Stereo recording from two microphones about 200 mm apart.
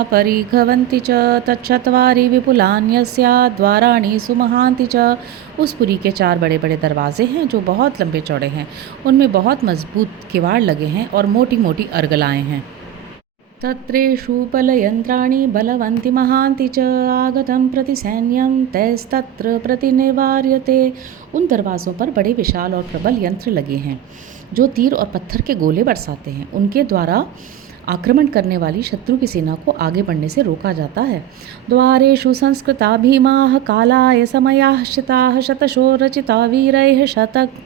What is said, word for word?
परिघवन्ति च तच्चत्वारि विपुलान्यस्या द्वाराणि सुमहान्ति च। उस पुरी के चार बड़े बड़े दरवाजे हैं जो बहुत लंबे चौड़े हैं, उनमें बहुत मजबूत किवाड़ लगे हैं और मोटी मोटी अर्गलाएँ हैं। तत्रेषु बलयन्त्राणि बलवन्ति महान्ति च आगतं प्रति सैन्यं तैस्तत्र प्रतिनिवार्यते। उन दरवाज़ों पर बड़े विशाल और प्रबल यंत्र लगे हैं जो तीर और पत्थर के गोले बरसाते हैं। उनके द्वारा आक्रमण करने वाली शत्रु की सेना को आगे बढ़ने से रोका जाता है। द्वारेषु संस्कृता भीमाः कालाय समयाः शिताः शतशो रचिता वीरैः शतक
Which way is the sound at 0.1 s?
50° right (ahead or behind).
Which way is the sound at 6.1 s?
55° right (ahead or behind).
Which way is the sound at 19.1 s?
45° right (ahead or behind).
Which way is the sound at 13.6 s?
50° right (ahead or behind).